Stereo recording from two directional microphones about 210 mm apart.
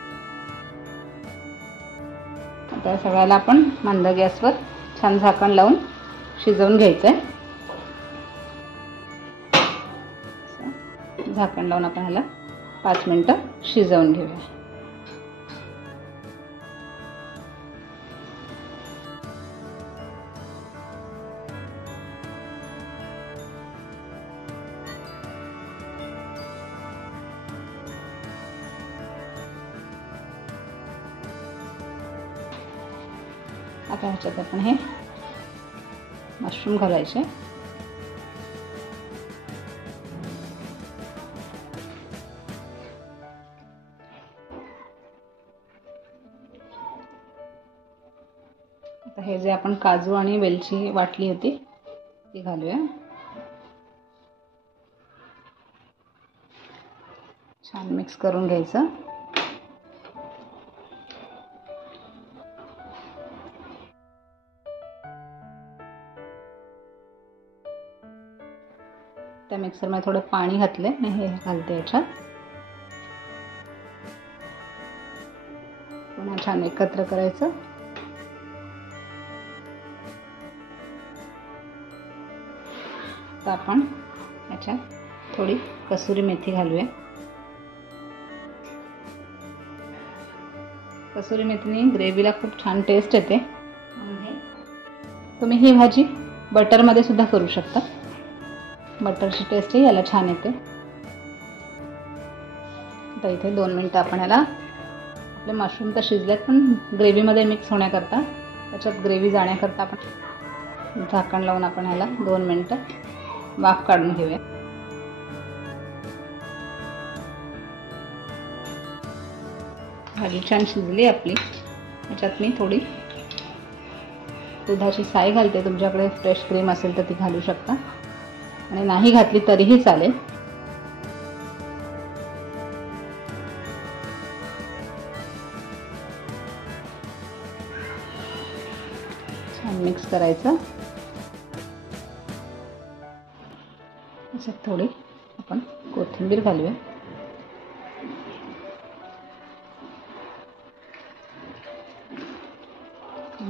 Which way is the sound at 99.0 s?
25° right (ahead or behind).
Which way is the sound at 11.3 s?
25° right (ahead or behind).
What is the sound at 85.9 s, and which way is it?
Speech, 35° right (ahead or behind).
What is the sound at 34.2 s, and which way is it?
Speech, 30° right (ahead or behind).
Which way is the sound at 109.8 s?
20° right (ahead or behind).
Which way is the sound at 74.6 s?
15° right (ahead or behind).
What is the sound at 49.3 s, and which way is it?
Speech, 30° right (ahead or behind).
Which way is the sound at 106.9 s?
20° right (ahead or behind).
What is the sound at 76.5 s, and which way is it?
Speech, 20° right (ahead or behind).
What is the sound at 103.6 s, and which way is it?
Speech, 15° right (ahead or behind).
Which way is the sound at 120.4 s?
40° right (ahead or behind).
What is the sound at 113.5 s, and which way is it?
A woman's voice, 25° right (ahead or behind).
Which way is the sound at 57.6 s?
15° right (ahead or behind).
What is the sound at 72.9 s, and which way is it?
Music, 15° right (ahead or behind).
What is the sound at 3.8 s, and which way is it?
A woman's voice, centre (ahead or behind).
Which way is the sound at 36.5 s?
25° right (ahead or behind).